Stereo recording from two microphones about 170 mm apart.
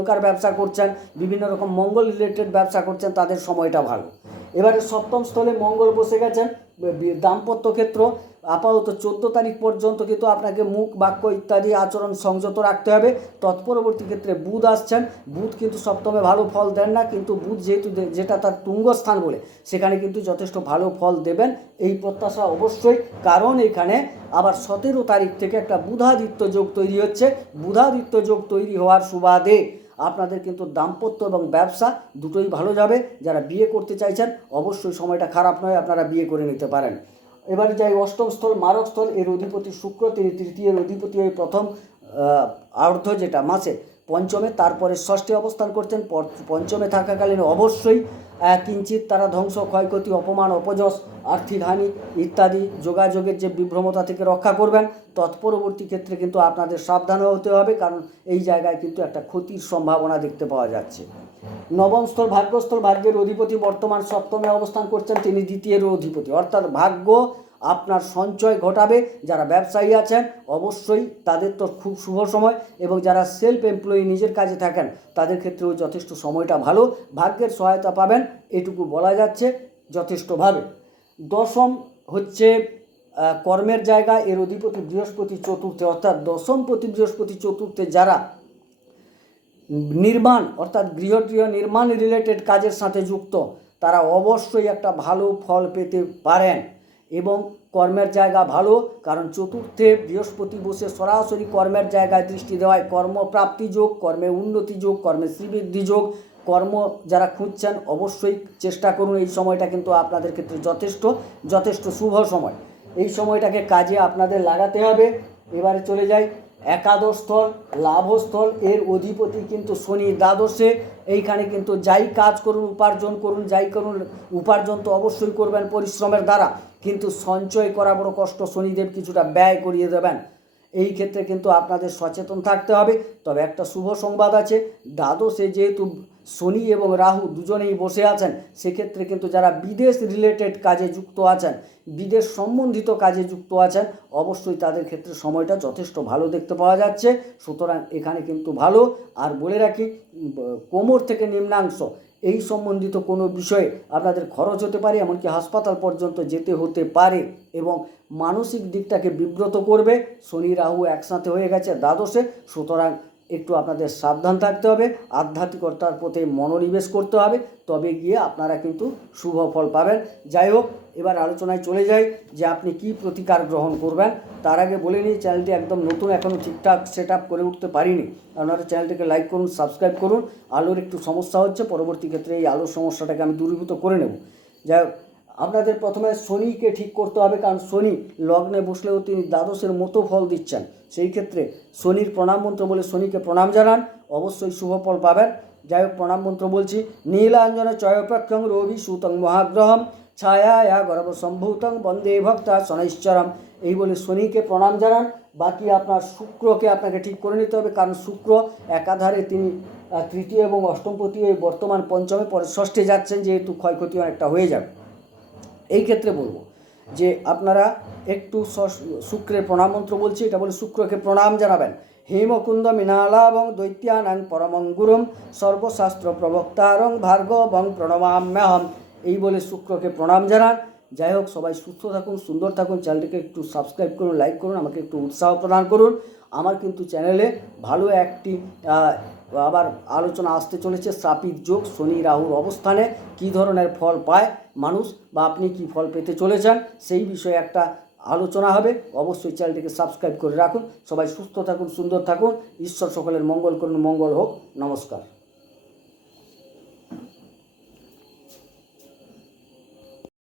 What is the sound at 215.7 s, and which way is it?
Speech, 25° right (ahead or behind).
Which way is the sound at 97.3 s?
25° right (ahead or behind).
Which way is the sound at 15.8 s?
20° right (ahead or behind).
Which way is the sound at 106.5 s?
25° right (ahead or behind).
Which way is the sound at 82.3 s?
25° right (ahead or behind).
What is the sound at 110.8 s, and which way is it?
Speech, 25° right (ahead or behind).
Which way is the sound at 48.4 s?
25° right (ahead or behind).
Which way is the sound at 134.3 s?
25° right (ahead or behind).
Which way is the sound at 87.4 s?
20° left (ahead or behind).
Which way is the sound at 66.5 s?
25° right (ahead or behind).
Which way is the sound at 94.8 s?
25° right (ahead or behind).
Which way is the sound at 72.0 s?
20° right (ahead or behind).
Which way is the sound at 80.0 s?
25° left (ahead or behind).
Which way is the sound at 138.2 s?
20° left (ahead or behind).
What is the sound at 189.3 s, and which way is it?
Speech, 25° right (ahead or behind).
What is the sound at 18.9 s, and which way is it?
Speech, 20° right (ahead or behind).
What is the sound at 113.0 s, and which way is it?
Speech, 20° right (ahead or behind).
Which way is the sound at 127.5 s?
20° right (ahead or behind).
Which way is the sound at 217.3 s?
25° right (ahead or behind).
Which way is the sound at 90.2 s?
20° right (ahead or behind).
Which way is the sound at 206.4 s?
25° right (ahead or behind).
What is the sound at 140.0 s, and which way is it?
Speech, 20° right (ahead or behind).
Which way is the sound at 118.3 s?
20° right (ahead or behind).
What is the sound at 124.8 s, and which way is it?
Speech, 25° right (ahead or behind).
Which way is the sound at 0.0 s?
25° right (ahead or behind).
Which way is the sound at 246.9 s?
25° right (ahead or behind).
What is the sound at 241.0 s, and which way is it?
Speech, 25° right (ahead or behind).